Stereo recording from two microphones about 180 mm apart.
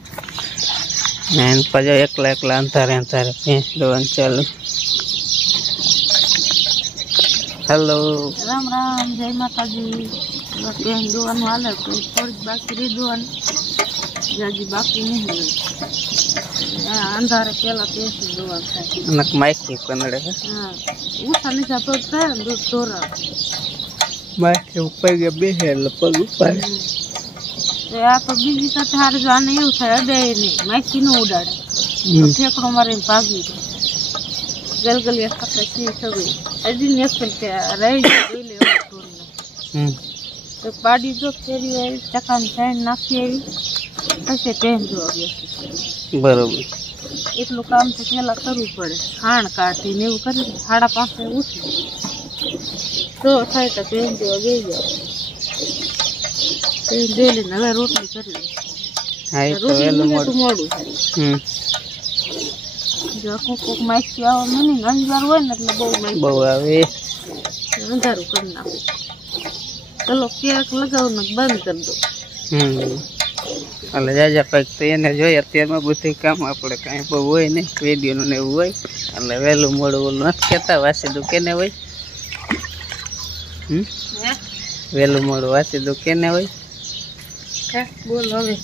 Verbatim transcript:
నేను పద એકલા એકલા અંધારે અંધારે ભેંસ દોવાનું ચાલુ. હેલો રામ રામ, જય માતાજી. ભેંસ દોવાનું હાલે તો થોડીક બાકી રહી દોવાનું, જાજી બાકી નહીં હોય. અંધારે પેલા ભેંસ દોવાનું થાય. અને માઈકી કંદડે હા ઉઠા લીધા તો થાય ને દૂધ ઢોરા માઈકી ઉપર ગયા બેસે એટલે પગ ઉપર. આ તો બીજી સાથે હારે જો આને એવું થાય અડાય નહીં, માઈકી ન ઉડાડે તો ઠેકડો મારીને ભાગી જાય. ગલગલિયા ખાતા સી સગી હજી ને એક કે રહી જોઈ લે ઢોરને તો પાડી જો ફેરી આવી ચકાને સાઈડ નાખી આવી પછી ટેમ જોવા બેસી. બરોબર એટલું કામ તો પેલા કરવું પડે, ખાણ કાઢી ને એવું કરી સાડા પાંચે ઉઠી તો થાય તો ટેમ જોવા ગઈ જાય. ડેલી હવે રોટલી કરી રોટલી મોડું થાય. જો કોક કોક માઈકી આવો મને અંધારું હોય ને એટલે બહુ માઈકી બહુ આવે અંધારું કરી નાખું. ચલો કેક લગાવું ને બંધ કરી દો. હમ એટલે જાજા કંઈક તો એને જોઈએ અત્યારમાં બધું કામ આપણે કાંઈ બહુ હોય નહીં, વિડીયોનું ને એવું હોય એટલે વહેલું મોડું ઓલું નથી કહેતા. વાસીદું કેને હોય? હમ વહેલું મોડું વાસીદું કેને હોય? બોલ હવે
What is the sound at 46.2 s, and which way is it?
Speech, 5° right (ahead or behind).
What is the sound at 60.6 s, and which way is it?
Speech, 30° left (ahead or behind).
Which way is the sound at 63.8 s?
10° left (ahead or behind).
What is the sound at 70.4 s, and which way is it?
Speech, 5° left (ahead or behind).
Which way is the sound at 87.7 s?
15° left (ahead or behind).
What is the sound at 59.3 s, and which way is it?
Speech, centre (ahead or behind).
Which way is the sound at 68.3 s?
10° left (ahead or behind).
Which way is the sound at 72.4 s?
Centre (ahead or behind).